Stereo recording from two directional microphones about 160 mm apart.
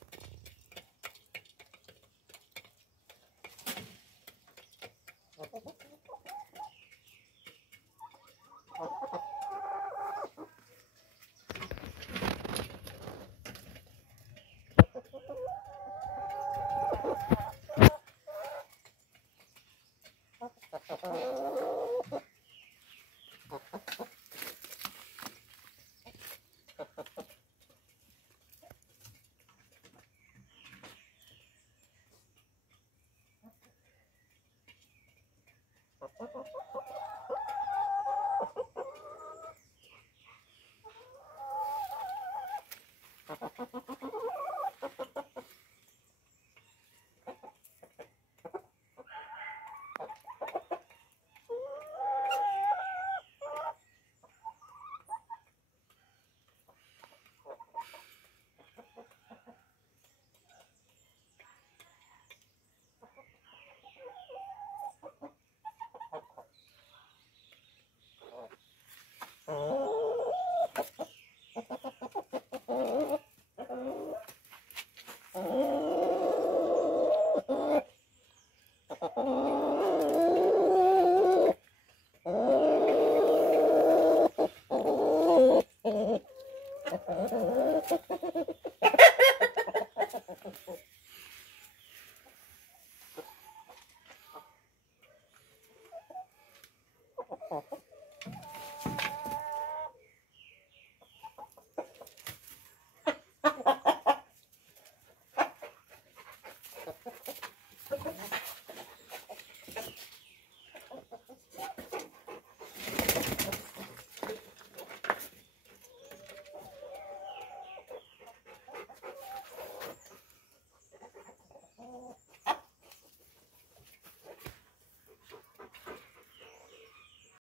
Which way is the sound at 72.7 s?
70° left (ahead or behind).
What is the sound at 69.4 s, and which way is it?
Bird, 40° left (ahead or behind).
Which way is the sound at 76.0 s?
25° left (ahead or behind).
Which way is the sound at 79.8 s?
5° left (ahead or behind).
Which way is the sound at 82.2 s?
20° left (ahead or behind).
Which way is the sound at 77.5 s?
30° left (ahead or behind).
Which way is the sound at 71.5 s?
45° left (ahead or behind).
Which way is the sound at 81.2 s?
10° left (ahead or behind).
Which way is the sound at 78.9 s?
30° left (ahead or behind).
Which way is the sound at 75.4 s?
15° left (ahead or behind).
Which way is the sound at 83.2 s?
20° left (ahead or behind).